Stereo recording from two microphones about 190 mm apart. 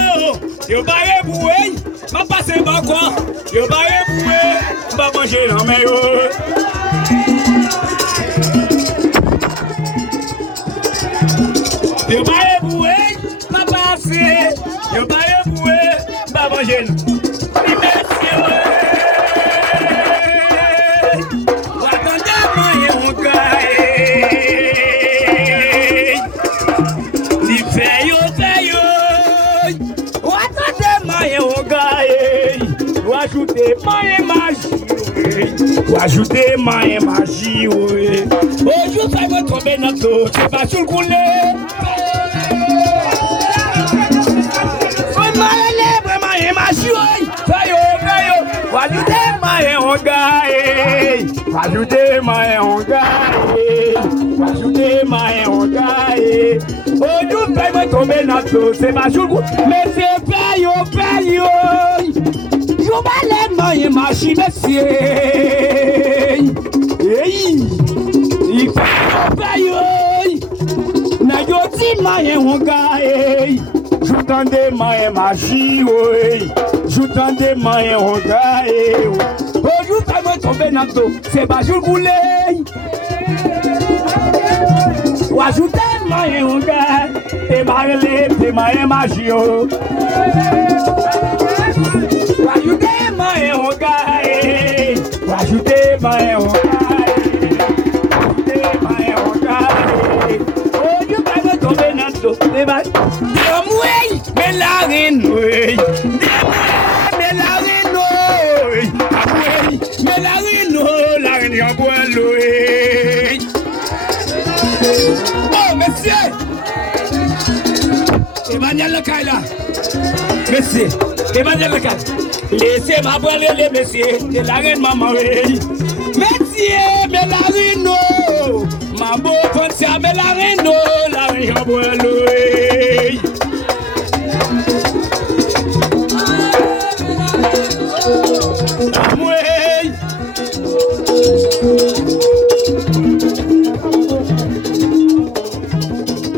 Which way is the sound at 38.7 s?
30° right (ahead or behind).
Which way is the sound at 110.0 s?
30° left (ahead or behind).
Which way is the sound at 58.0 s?
5° right (ahead or behind).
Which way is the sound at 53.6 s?
20° left (ahead or behind).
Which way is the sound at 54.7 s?
30° left (ahead or behind).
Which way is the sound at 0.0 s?
45° left (ahead or behind).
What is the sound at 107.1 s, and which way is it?
Music, 15° left (ahead or behind).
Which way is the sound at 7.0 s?
30° left (ahead or behind).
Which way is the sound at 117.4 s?
60° left (ahead or behind).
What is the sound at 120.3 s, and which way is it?
Music, 40° left (ahead or behind).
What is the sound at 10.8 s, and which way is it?
Music, 40° left (ahead or behind).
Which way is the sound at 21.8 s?
60° left (ahead or behind).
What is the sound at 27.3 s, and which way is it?
Music, 50° left (ahead or behind).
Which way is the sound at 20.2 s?
60° left (ahead or behind).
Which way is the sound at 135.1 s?
35° left (ahead or behind).